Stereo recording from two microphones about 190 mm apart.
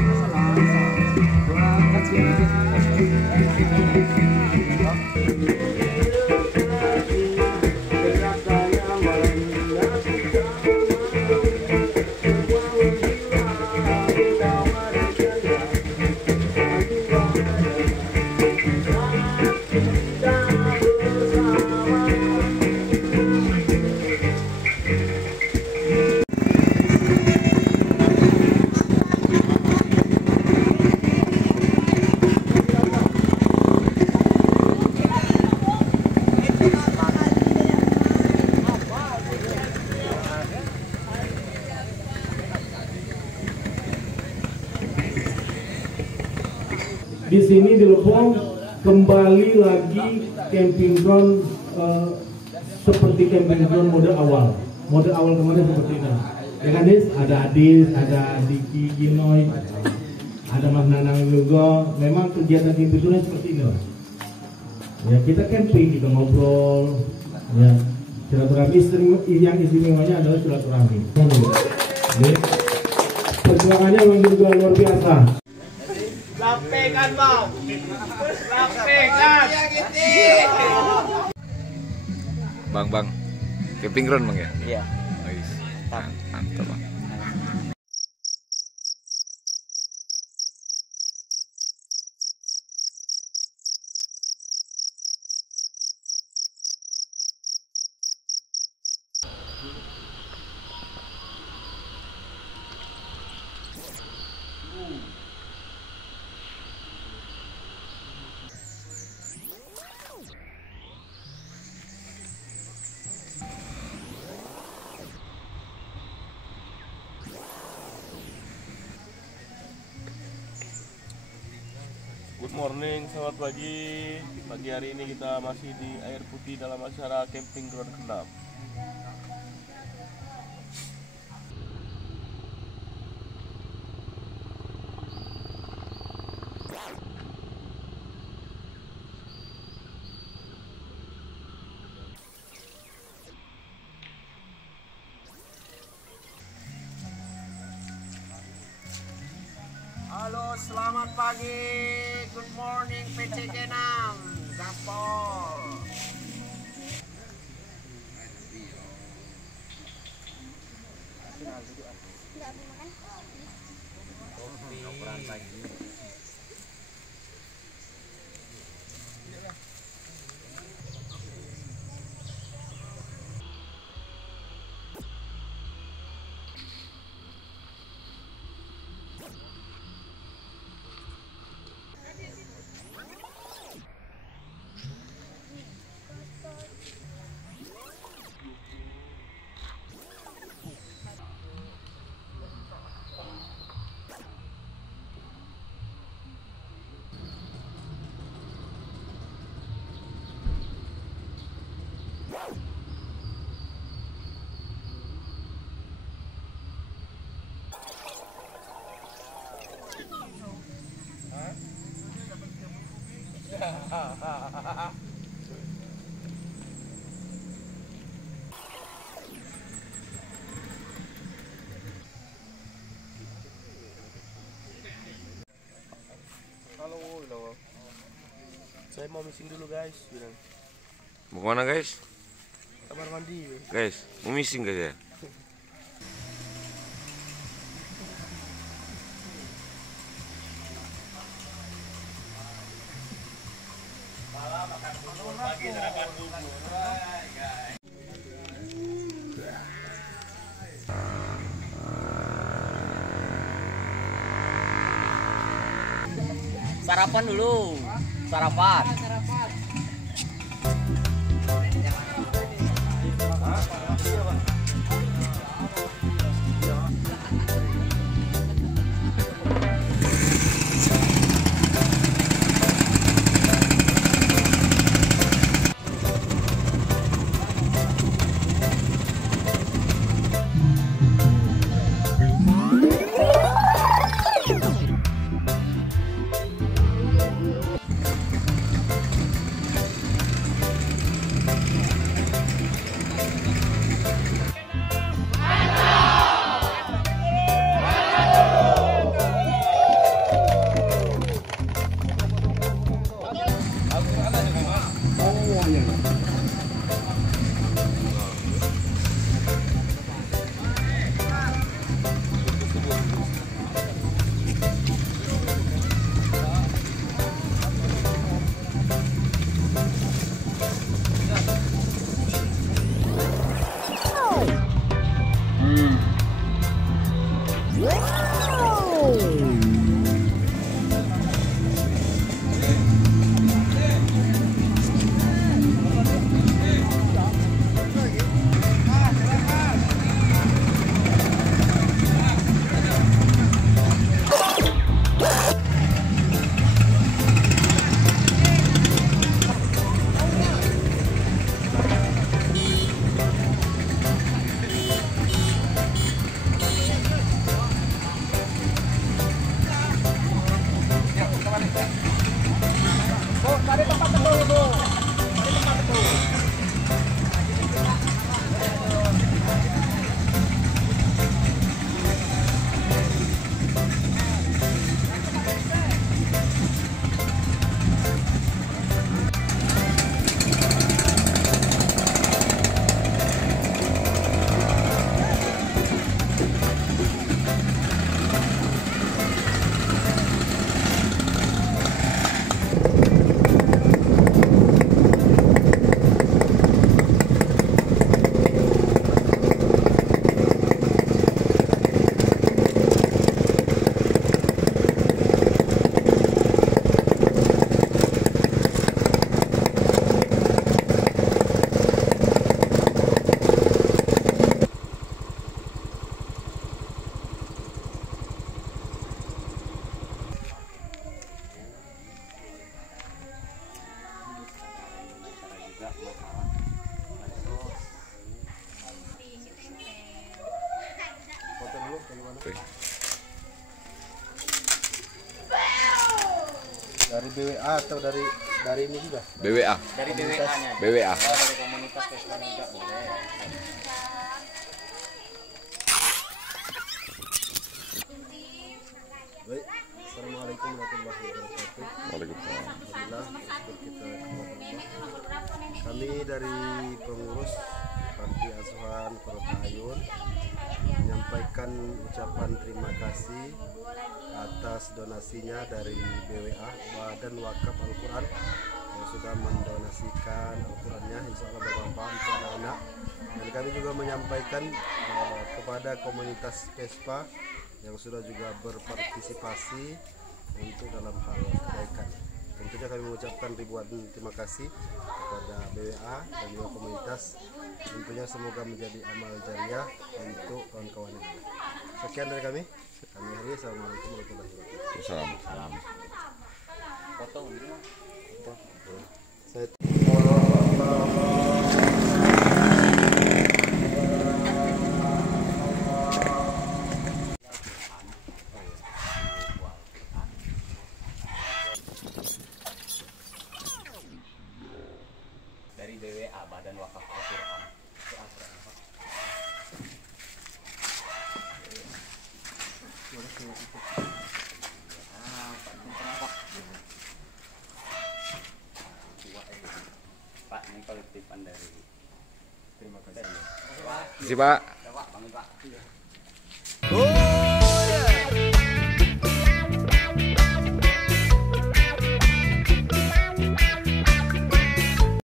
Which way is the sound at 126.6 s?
5° left (ahead or behind).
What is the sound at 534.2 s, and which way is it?
Speech, 5° right (ahead or behind).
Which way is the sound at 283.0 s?
5° right (ahead or behind).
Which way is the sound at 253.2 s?
50° left (ahead or behind).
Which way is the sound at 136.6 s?
Centre (ahead or behind).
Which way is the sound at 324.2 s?
5° left (ahead or behind).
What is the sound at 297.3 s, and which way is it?
Music, centre (ahead or behind).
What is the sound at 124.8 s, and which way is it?
Speech, 30° left (ahead or behind).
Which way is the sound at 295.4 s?
Centre (ahead or behind).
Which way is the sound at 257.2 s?
35° right (ahead or behind).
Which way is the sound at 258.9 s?
55° right (ahead or behind).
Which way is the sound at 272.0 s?
Centre (ahead or behind).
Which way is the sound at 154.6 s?
5° left (ahead or behind).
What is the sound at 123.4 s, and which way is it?
Music, 30° left (ahead or behind).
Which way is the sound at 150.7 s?
5° left (ahead or behind).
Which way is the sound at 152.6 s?
Centre (ahead or behind).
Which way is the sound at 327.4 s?
Centre (ahead or behind).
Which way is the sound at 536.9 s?
Centre (ahead or behind).